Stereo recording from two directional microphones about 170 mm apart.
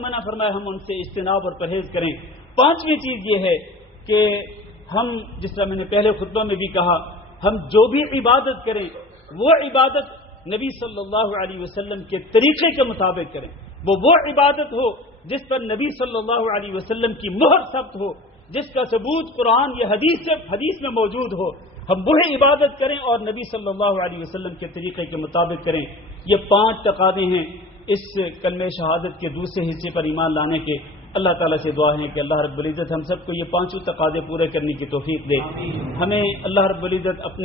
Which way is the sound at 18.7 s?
35° left (ahead or behind).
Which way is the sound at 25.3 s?
30° left (ahead or behind).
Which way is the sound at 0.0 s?
30° left (ahead or behind).